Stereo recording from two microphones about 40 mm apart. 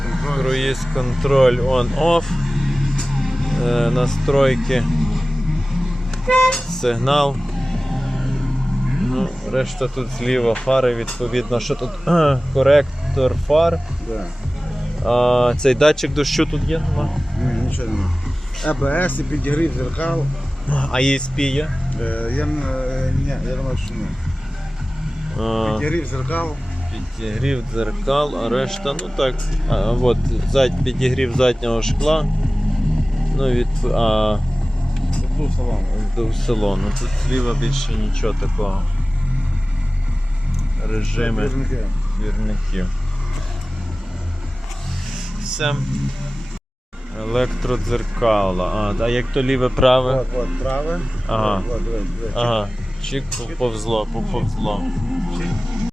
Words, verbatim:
Круиз-контроль on-off, настройки, сигнал. Ну, решта тут зліва фари, відповідно, що тут коректор фар. А, цей датчик дощу тут є? Нема? Ні, нічого немає. А Б С і підігрів зеркал. А Е С Пі є? Е, я, ні, я думаю, що ні. А, підігрів зеркал. Підігрів дзеркал, а решта, ну так, а, от, зад, підігрів заднього шкла. Ну, від, а, вдув салону. Вдув салону. Тут зліва більше нічого такого. Режими двірників. Все. Електродзеркала. А, а як то ліве-праве? От, от, праве. Ага. От, от, от, от. Ага. Чик, повзло, повзло.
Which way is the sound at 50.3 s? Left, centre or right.
Right.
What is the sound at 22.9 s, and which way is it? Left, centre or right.
Speech, centre.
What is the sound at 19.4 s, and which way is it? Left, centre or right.
Speech, left.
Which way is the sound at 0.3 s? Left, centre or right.
Centre.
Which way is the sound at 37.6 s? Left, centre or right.
Centre.